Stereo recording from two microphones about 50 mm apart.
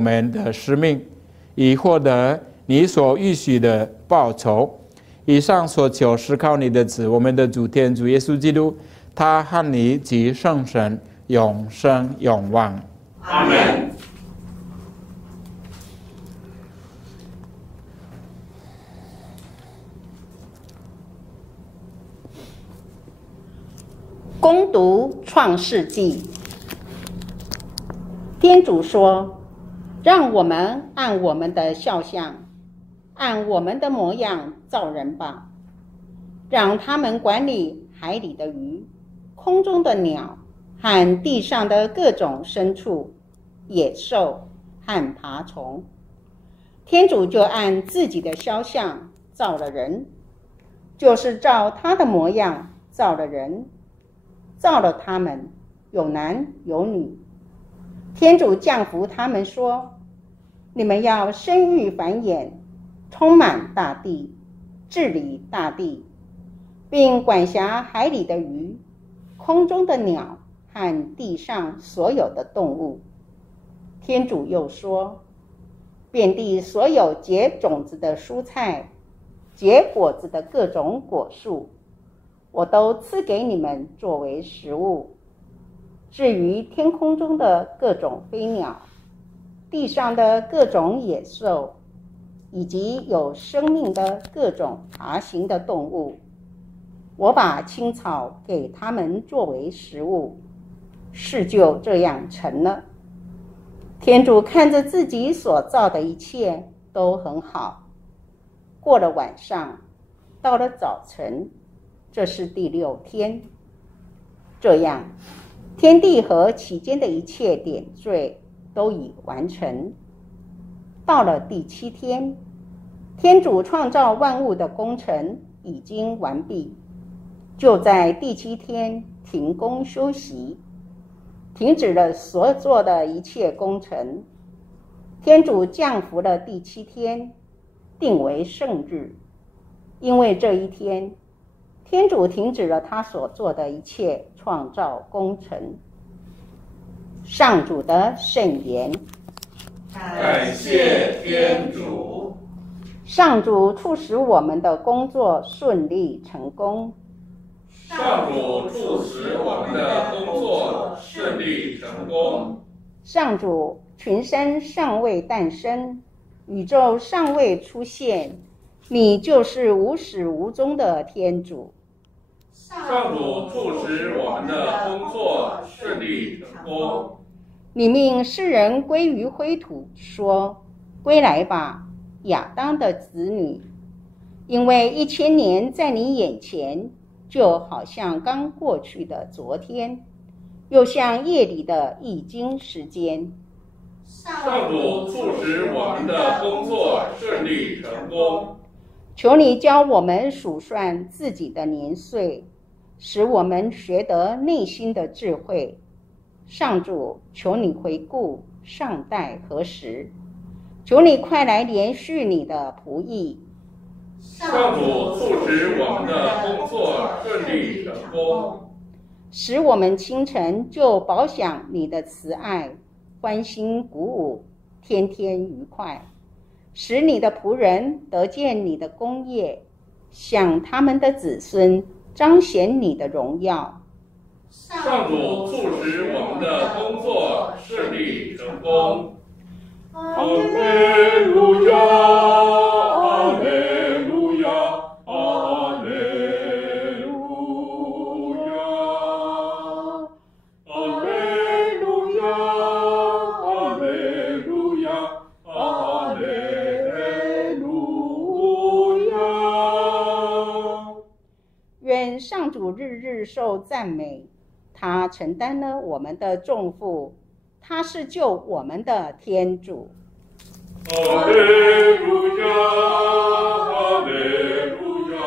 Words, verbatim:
我们的使命，以获得你所预许的报酬。以上所求是靠你的子，我们的主天主耶稣基督，他和你及圣神永生永望。阿们。恭读创世纪。天主说：“让我们按我们的肖像，按我们的模样造人吧，让他们管理海里的鱼、空中的鸟和地上的各种牲畜、野兽和爬虫。”天主就按自己的肖像造了人，就是照他的模样造了人，造了他们，有男有女。天主降福他们说：“你们要生育繁衍，充满大地，治理大地，并管辖海里的鱼、空中的鸟和地上所有的动物。”天主又说：“遍地所有结种子的蔬菜，结果子的各种果树，我都赐给你们作为食物。至于天空中的各种飞鸟，地上的各种野兽，以及有生命的各种爬行的动物，我把青草给它们作为食物。”事就这样成了。天主看着自己所造的一切都很好。过了晚上，到了早晨，这是第六天。这样，天地和其间的一切点缀都已完成。到了第七天，天主创造万物的工程已经完毕，就在第七天停工休息，停止了所做的一切工程。天主降福了第七天，定为圣日，因为这一天，天主停止了他所做的一切创造工程。上主的圣言。感谢天主。上主促使我们的工作顺利成功。上主促使我们的工作顺利成功。上主，群山尚未诞生，宇宙尚未出现，你就是无始无终的天主。上主促使我们的工作顺利成功。你命世人归于灰土，说：“归来吧，亚当的子女，因为一千年在你眼前，就好像刚过去的昨天，又像夜里的一经时间。”上主促使我们的工作顺利成功。求你教我们数算自己的年岁，使我们学得内心的智慧。上主，求你回顾尚待何时，求你快来连续你的仆役。上主促使我们的工作顺利成功，使我们清晨就饱享你的慈爱，欢欣鼓舞，天天愉快，使你的仆人得见你的功业，向他们的子孙彰显你的荣耀。上主促使我们的工作顺利成功。阿肋路亚，阿肋路亚，阿肋路亚，阿肋路亚，阿肋路亚，阿肋路亚。愿上主日日受赞美。他承担了我们的重负，他是救我们的天主。阿肋路亚，阿肋路亚。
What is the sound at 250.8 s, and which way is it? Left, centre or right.
Chant, centre.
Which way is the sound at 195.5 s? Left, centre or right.
Right.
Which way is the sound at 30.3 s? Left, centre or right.
Left.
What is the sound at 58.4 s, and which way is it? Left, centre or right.
A woman's voice, left.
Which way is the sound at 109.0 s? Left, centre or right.
Left.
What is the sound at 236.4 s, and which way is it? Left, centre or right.
A man's voice, right.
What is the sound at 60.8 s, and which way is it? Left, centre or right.
A woman's voice, left.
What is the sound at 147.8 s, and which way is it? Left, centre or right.
A woman's voice, left.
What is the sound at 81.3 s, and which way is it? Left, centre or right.
A woman's voice, left.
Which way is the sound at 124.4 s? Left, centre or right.
Left.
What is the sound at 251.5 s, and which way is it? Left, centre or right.
Choir, centre.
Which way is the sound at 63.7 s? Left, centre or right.
Left.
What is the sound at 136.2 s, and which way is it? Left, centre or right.
A woman's voice, left.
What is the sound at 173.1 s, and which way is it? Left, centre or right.
A man's voice, right.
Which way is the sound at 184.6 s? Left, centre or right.
Left.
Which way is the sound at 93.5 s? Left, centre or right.
Centre.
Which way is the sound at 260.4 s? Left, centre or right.
Right.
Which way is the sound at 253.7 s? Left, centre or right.
Centre.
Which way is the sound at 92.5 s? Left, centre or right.
Left.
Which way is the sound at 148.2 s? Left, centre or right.
Left.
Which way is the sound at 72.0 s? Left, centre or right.
Right.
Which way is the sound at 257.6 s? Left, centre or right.
Centre.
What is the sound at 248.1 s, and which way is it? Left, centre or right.
Chant, centre.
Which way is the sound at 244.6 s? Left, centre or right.
Centre.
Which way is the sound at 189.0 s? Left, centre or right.
Centre.